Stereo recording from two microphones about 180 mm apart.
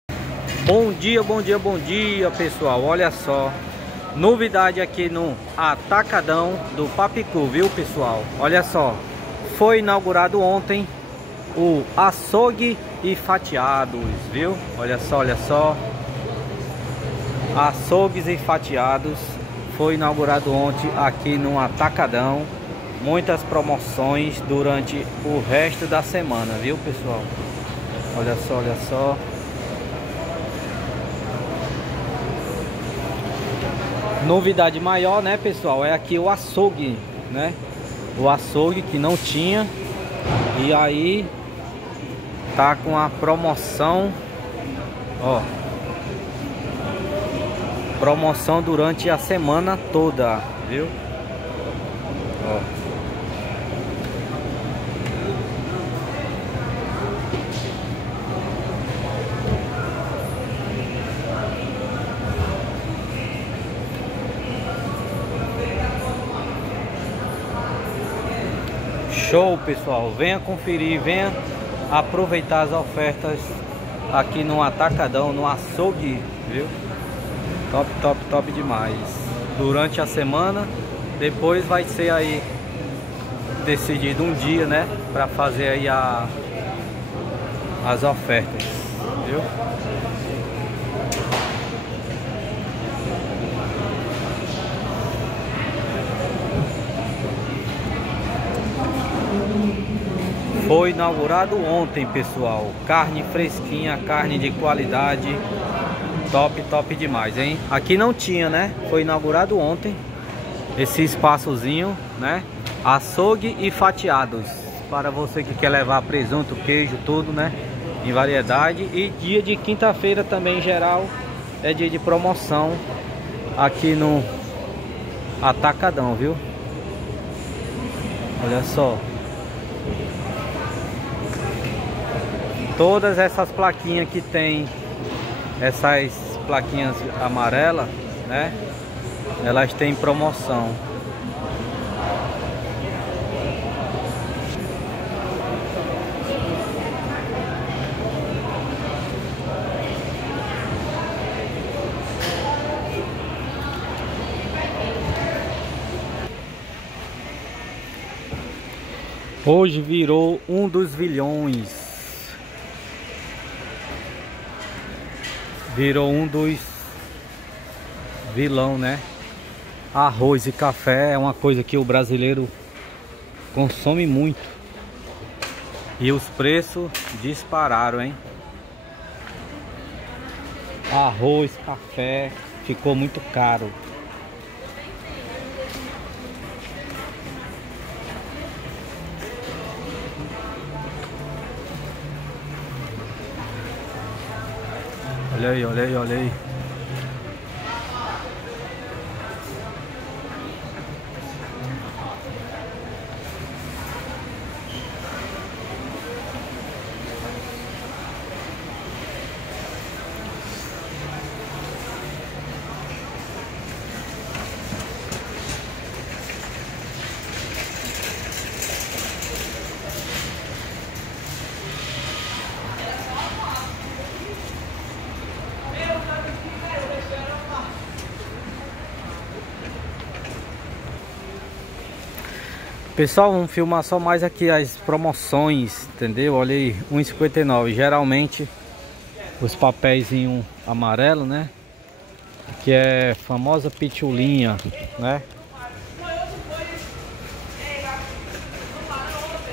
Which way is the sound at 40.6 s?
45° right (ahead or behind).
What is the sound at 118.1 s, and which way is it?
Speech, centre (ahead or behind).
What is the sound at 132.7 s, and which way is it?
Speech, 10° right (ahead or behind).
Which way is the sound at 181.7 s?
35° right (ahead or behind).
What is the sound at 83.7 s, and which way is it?
Speech, 5° left (ahead or behind).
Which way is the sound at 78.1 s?
5° left (ahead or behind).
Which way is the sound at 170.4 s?
5° right (ahead or behind).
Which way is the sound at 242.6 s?
55° right (ahead or behind).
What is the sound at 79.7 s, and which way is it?
Speech, 10° left (ahead or behind).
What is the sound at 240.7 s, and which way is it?
Speech, 70° right (ahead or behind).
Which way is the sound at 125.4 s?
15° right (ahead or behind).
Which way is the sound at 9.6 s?
Centre (ahead or behind).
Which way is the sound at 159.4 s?
35° right (ahead or behind).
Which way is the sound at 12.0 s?
15° right (ahead or behind).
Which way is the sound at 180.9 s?
40° right (ahead or behind).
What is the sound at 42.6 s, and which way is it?
Speech, 10° right (ahead or behind).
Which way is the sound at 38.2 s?
25° right (ahead or behind).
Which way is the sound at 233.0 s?
5° right (ahead or behind).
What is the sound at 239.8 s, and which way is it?
Speech, 55° right (ahead or behind).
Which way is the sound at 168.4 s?
5° left (ahead or behind).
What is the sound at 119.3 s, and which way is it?
Speech, 30° right (ahead or behind).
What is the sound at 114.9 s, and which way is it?
Speech, 10° right (ahead or behind).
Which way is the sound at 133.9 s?
20° right (ahead or behind).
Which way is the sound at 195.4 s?
5° left (ahead or behind).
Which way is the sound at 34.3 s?
30° right (ahead or behind).